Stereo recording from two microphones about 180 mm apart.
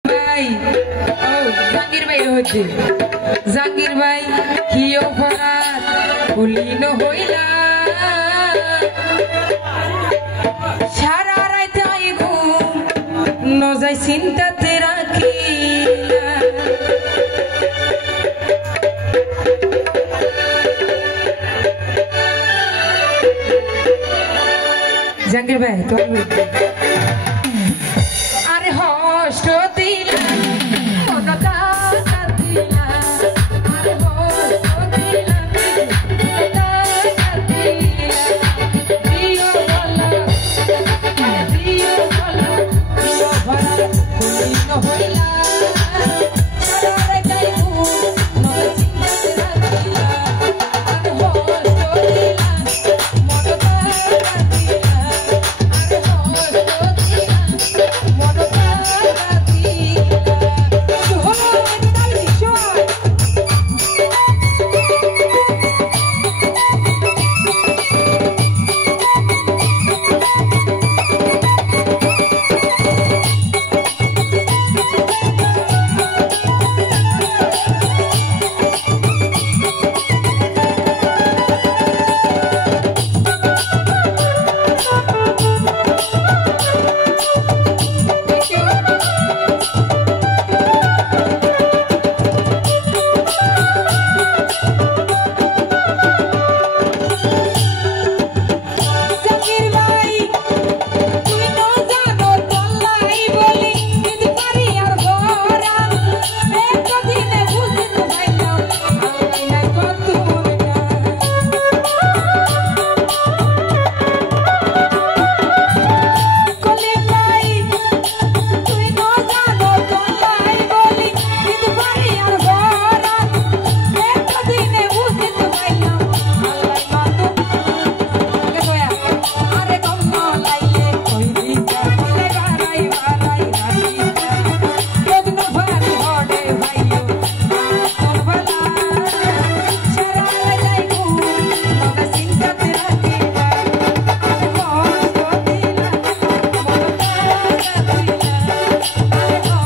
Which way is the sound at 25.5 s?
75° right (ahead or behind).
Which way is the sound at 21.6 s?
70° right (ahead or behind).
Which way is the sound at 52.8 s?
40° right (ahead or behind).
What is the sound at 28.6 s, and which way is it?
Music, 65° right (ahead or behind).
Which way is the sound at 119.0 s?
35° right (ahead or behind).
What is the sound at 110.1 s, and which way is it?
Music, 35° right (ahead or behind).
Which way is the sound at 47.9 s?
40° right (ahead or behind).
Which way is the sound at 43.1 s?
45° right (ahead or behind).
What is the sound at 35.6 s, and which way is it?
Music, 70° right (ahead or behind).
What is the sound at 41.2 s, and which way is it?
Music, 70° right (ahead or behind).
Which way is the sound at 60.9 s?
40° right (ahead or behind).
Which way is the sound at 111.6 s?
35° right (ahead or behind).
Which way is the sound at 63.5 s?
40° right (ahead or behind).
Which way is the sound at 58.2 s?
45° right (ahead or behind).